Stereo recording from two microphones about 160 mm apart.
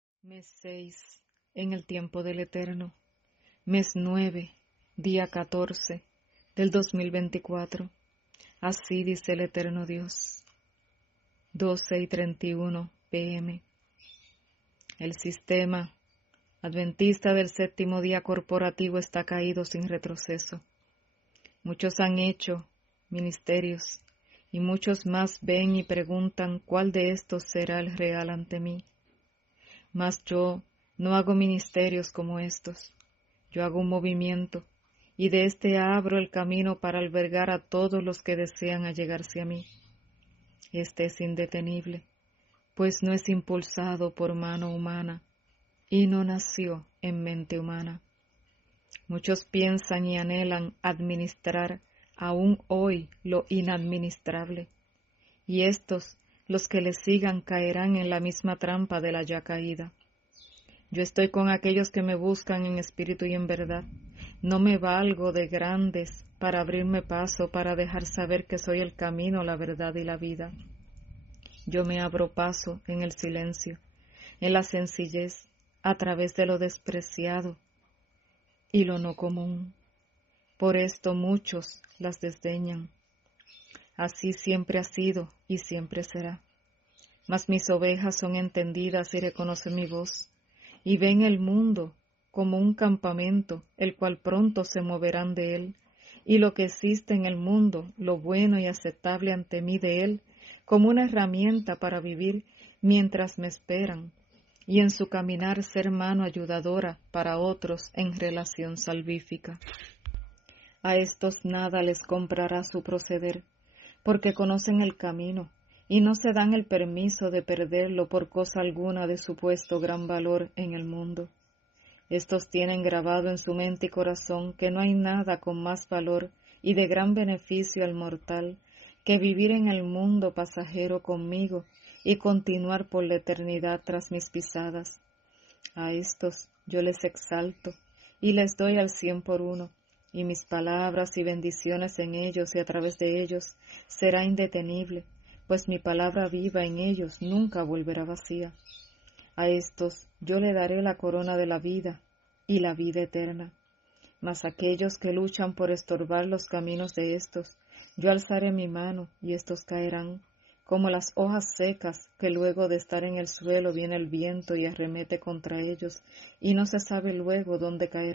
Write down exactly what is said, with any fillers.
Mes seis, en el tiempo del Eterno. Mes nueve, día catorce, del dos mil veinticuatro. Así dice el Eterno Dios. doce y treinta y uno pe eme. El sistema adventista del séptimo día corporativo está caído sin retroceso. Muchos han hecho ministerios, y muchos más ven y preguntan cuál de estos será el real ante mí. Mas yo no hago ministerios como estos. Yo hago un movimiento, y de este abro el camino para albergar a todos los que desean allegarse a mí. Este es indetenible, pues no es impulsado por mano humana, y no nació en mente humana. Muchos piensan y anhelan administrar aún hoy lo inadministrable, y estos, los que le sigan, caerán en la misma trampa de la ya caída. Yo estoy con aquellos que me buscan en espíritu y en verdad. No me valgo de grandes para abrirme paso, para dejar saber que soy el camino, la verdad y la vida. Yo me abro paso en el silencio, en la sencillez, a través de lo despreciado y lo no común. Por esto muchos las desdeñan. Así siempre ha sido y siempre será. Mas mis ovejas son entendidas y reconocen mi voz, y ven el mundo como un campamento, el cual pronto se moverán de él, y lo que existe en el mundo, lo bueno y aceptable ante mí de él, como una herramienta para vivir mientras me esperan, y en su caminar ser mano ayudadora para otros en relación salvífica. A estos nada les comprará su proceder, porque conocen el camino, y no se dan el permiso de perderlo por cosa alguna de supuesto gran valor en el mundo. Estos tienen grabado en su mente y corazón que no hay nada con más valor y de gran beneficio al mortal que vivir en el mundo pasajero conmigo y continuar por la eternidad tras mis pisadas. A estos yo les exalto y les doy al cien por uno, y mis palabras y bendiciones en ellos y a través de ellos será indetenible, pues mi palabra viva en ellos nunca volverá vacía. A estos yo le daré la corona de la vida y la vida eterna. Mas aquellos que luchan por estorbar los caminos de estos, yo alzaré mi mano y estos caerán, como las hojas secas que luego de estar en el suelo viene el viento y arremete contra ellos, y no se sabe luego dónde caerán.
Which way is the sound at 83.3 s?
20° right (ahead or behind).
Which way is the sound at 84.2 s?
20° right (ahead or behind).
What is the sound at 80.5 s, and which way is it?
Speech, 20° right (ahead or behind).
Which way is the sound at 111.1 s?
15° right (ahead or behind).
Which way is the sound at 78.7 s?
20° right (ahead or behind).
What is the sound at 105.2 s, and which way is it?
Speech, 10° right (ahead or behind).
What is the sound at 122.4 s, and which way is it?
Speech, 20° right (ahead or behind).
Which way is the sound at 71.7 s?
15° right (ahead or behind).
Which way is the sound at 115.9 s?
15° right (ahead or behind).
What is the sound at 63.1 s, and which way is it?
Speech, 20° right (ahead or behind).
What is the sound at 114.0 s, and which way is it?
Speech, 15° right (ahead or behind).